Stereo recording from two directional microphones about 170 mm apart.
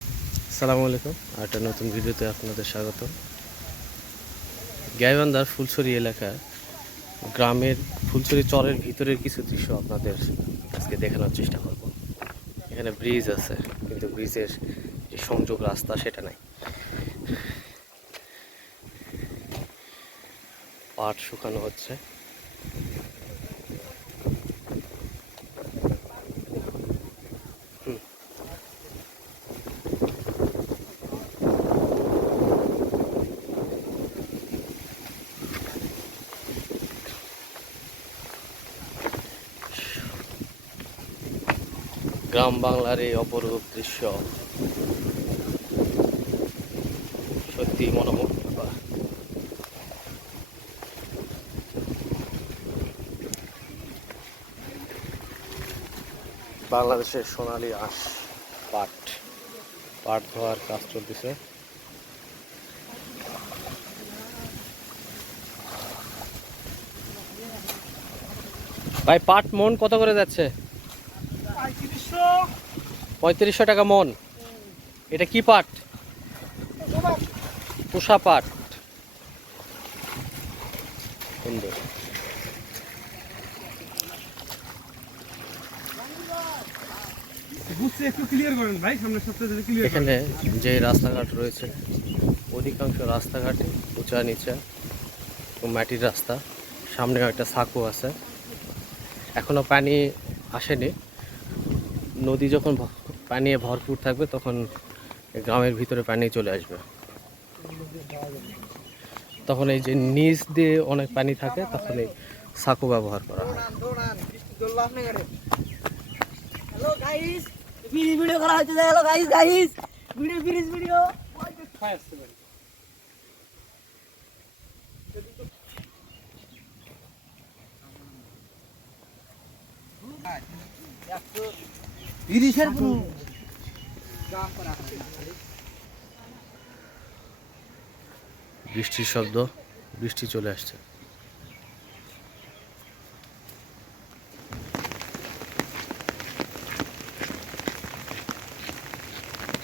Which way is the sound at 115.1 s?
30° left (ahead or behind).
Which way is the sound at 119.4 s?
20° left (ahead or behind).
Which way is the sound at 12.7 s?
5° left (ahead or behind).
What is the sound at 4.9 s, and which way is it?
Speech, 5° left (ahead or behind).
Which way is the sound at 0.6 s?
20° left (ahead or behind).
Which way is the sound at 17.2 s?
5° left (ahead or behind).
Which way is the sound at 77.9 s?
5° left (ahead or behind).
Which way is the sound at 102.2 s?
5° right (ahead or behind).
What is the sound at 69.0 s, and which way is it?
Speech, 5° left (ahead or behind).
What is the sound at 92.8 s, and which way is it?
Speech, 10° left (ahead or behind).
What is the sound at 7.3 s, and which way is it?
Speech, 10° left (ahead or behind).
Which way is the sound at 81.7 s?
50° left (ahead or behind).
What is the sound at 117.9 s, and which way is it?
Speech, centre (ahead or behind).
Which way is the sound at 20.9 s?
Centre (ahead or behind).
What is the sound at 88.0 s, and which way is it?
Speech, 90° left.